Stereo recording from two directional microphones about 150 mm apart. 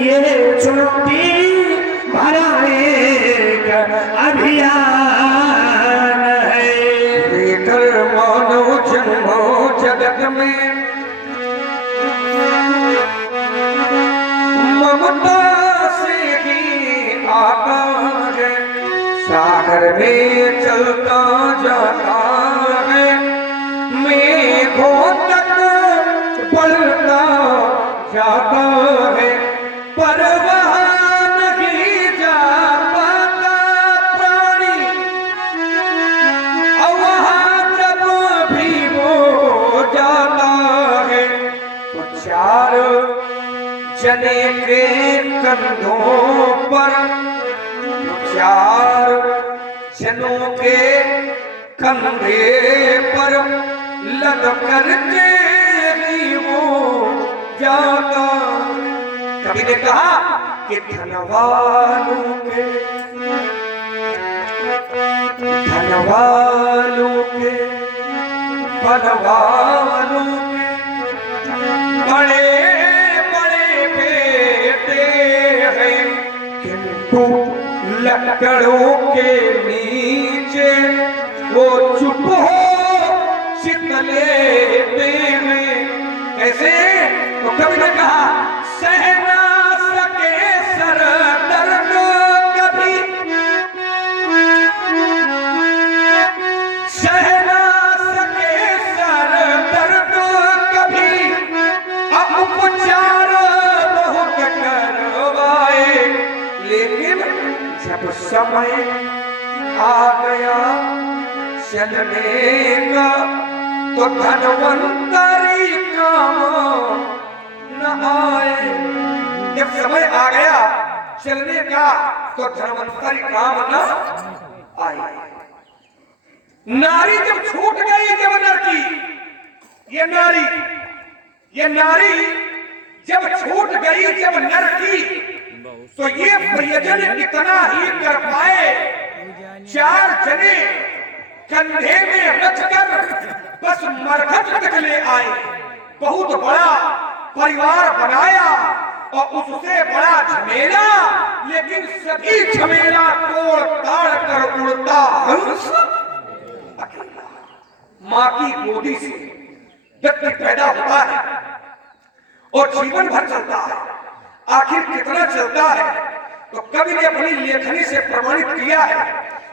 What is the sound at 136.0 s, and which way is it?
A man's voice, 20° left (ahead or behind).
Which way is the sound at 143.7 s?
20° left (ahead or behind).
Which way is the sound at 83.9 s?
20° left (ahead or behind).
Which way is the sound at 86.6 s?
20° left (ahead or behind).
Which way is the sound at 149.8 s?
20° left (ahead or behind).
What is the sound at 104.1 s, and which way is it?
Music, 20° left (ahead or behind).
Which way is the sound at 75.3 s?
20° left (ahead or behind).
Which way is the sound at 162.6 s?
15° left (ahead or behind).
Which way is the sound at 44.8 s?
15° left (ahead or behind).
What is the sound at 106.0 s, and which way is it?
Music, 15° left (ahead or behind).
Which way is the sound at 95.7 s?
45° right (ahead or behind).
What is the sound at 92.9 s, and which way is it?
Music, 45° right (ahead or behind).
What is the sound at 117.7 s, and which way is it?
A man's voice, 15° left (ahead or behind).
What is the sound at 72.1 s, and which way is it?
Music, 15° left (ahead or behind).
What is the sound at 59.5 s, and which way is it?
Speech, 45° right (ahead or behind).